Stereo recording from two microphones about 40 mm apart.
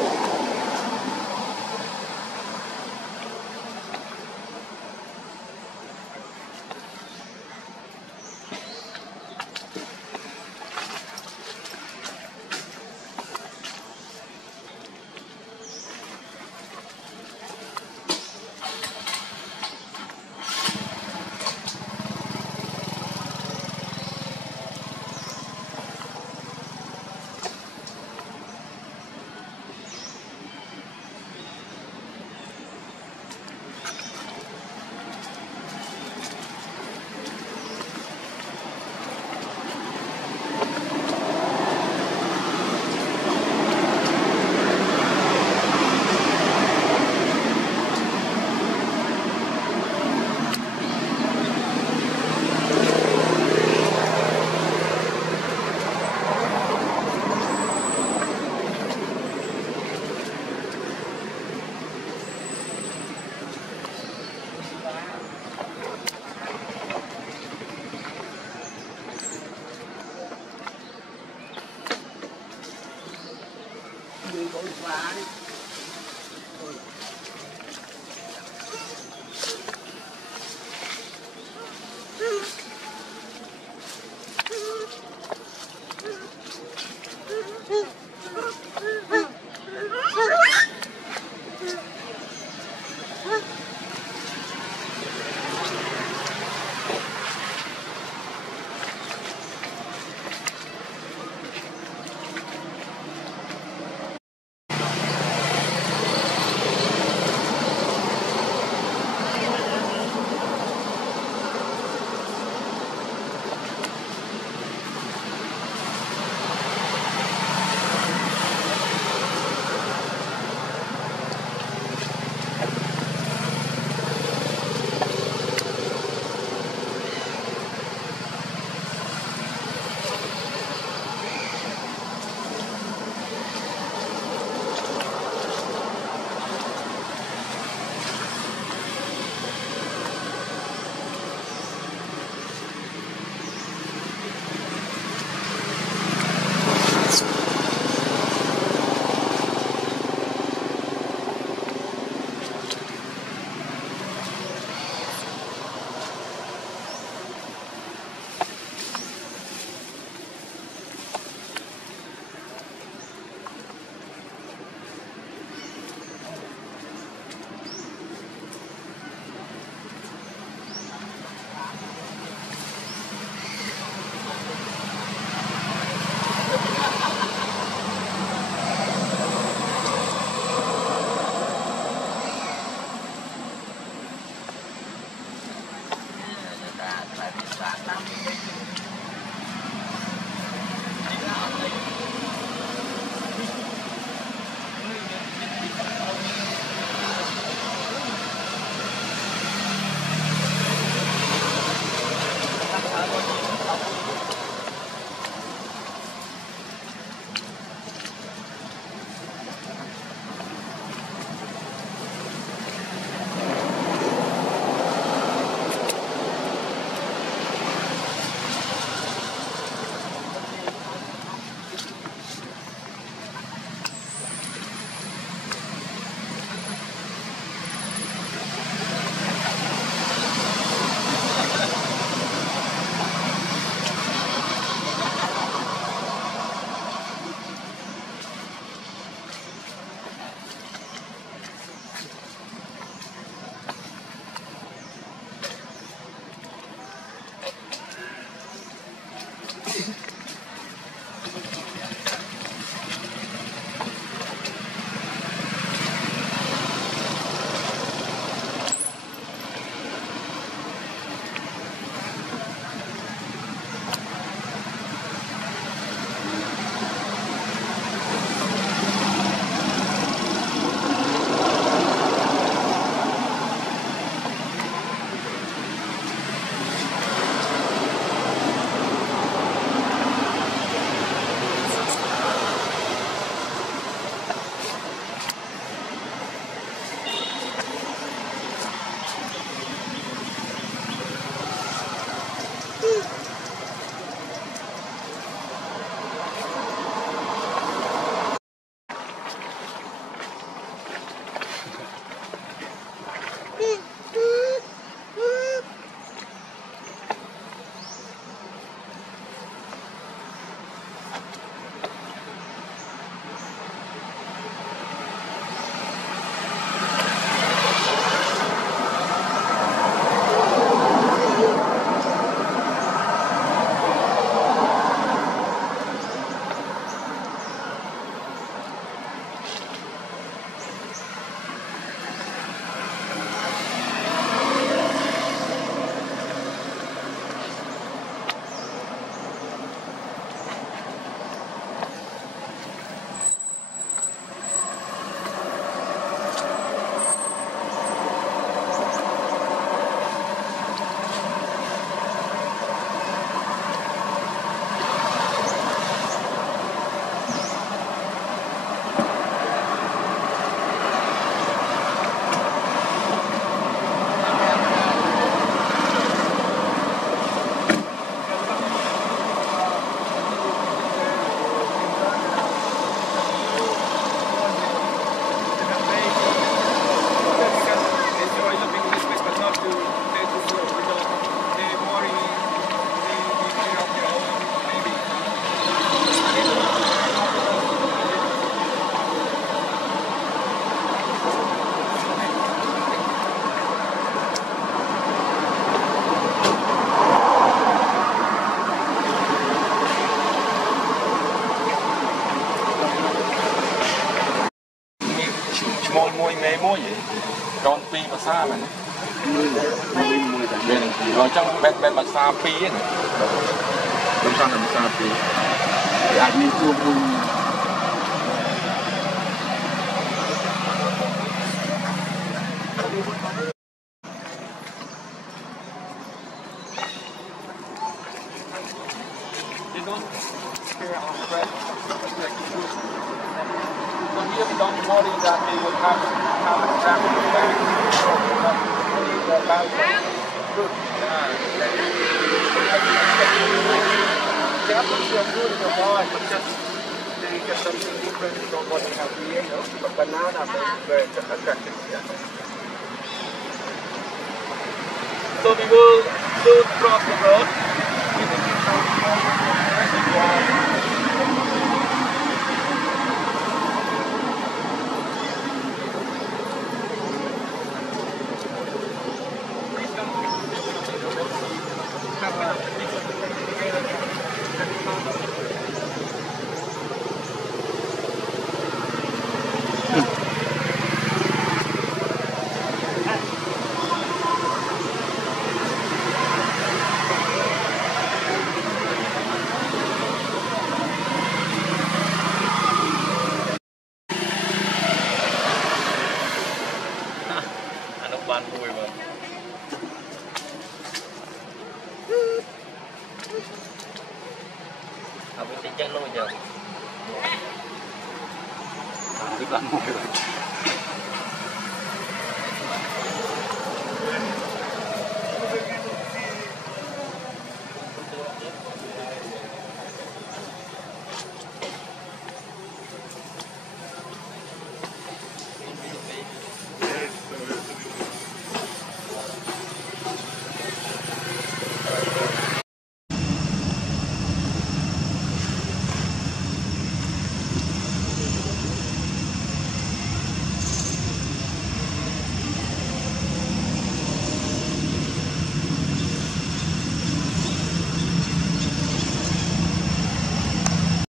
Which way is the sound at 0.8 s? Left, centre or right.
Left.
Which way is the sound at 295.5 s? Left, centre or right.
Centre.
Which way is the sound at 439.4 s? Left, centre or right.
Centre.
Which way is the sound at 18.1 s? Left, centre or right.
Left.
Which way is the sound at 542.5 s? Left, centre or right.
Centre.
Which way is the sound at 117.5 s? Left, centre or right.
Left.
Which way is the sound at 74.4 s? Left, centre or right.
Centre.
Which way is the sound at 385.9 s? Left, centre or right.
Centre.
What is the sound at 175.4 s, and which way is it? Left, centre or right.
Vehicle, left.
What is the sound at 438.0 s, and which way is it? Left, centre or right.
Vehicle, centre.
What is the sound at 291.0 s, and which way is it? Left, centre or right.
Vehicle, left.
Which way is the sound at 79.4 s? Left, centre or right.
Centre.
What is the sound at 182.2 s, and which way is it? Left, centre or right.
Vehicle, centre.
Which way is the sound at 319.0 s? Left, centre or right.
Left.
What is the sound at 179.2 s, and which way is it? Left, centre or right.
Vehicle, left.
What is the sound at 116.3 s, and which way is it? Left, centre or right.
Vehicle, centre.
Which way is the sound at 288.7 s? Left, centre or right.
Centre.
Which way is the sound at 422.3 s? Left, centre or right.
Centre.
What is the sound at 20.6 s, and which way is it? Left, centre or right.
Vehicle, left.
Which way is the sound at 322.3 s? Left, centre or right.
Left.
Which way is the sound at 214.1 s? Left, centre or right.
Left.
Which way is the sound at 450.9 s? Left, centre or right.
Centre.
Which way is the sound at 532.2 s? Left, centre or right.
Left.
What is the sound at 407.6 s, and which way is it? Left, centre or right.
Speech, centre.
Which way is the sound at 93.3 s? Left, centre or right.
Centre.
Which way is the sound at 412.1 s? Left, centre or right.
Centre.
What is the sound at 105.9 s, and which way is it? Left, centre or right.
Vehicle, left.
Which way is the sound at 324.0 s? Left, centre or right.
Left.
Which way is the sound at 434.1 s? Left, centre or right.
Centre.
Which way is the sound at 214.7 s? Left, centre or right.
Centre.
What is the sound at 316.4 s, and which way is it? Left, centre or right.
Vehicle, left.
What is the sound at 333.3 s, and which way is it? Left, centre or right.
Vehicle, left.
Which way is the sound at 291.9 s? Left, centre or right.
Centre.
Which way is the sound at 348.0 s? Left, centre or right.
Left.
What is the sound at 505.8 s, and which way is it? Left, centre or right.
Speech, right.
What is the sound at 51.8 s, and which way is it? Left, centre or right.
Vehicle, centre.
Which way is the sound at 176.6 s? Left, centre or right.
Left.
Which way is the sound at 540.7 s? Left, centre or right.
Centre.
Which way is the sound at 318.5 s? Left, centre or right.
Centre.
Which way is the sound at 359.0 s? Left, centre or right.
Left.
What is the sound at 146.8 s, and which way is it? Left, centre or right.
Vehicle, left.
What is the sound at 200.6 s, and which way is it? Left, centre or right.
Vehicle, left.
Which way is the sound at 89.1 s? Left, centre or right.
Centre.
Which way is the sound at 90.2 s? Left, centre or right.
Centre.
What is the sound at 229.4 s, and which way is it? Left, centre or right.
Vehicle, left.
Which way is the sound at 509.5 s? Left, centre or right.
Centre.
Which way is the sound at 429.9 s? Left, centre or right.
Left.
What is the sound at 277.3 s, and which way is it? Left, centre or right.
Vehicle, centre.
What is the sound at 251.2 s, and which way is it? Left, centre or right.
Vehicle, left.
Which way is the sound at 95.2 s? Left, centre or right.
Centre.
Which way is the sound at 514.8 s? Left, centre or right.
Left.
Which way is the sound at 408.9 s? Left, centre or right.
Left.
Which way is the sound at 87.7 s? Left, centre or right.
Centre.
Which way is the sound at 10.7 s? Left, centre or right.
Centre.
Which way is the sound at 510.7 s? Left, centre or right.
Left.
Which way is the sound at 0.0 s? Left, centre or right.
Centre.